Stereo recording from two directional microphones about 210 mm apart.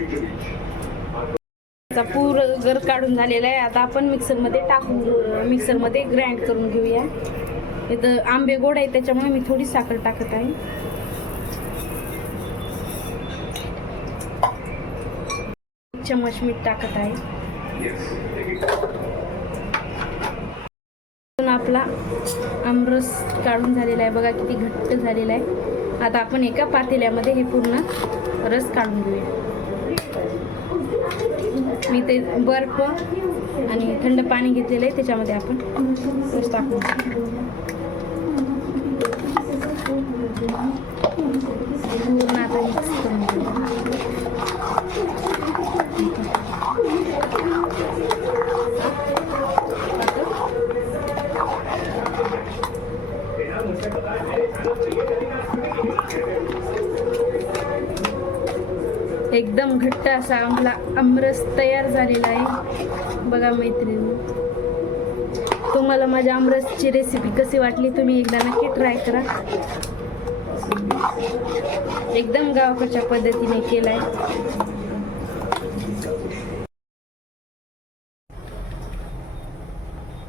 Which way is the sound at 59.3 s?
55° left (ahead or behind).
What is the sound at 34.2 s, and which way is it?
A woman's voice, 35° left (ahead or behind).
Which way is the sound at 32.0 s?
45° left (ahead or behind).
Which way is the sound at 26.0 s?
40° left (ahead or behind).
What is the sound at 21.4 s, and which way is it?
A woman's voice, 30° left (ahead or behind).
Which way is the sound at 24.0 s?
40° left (ahead or behind).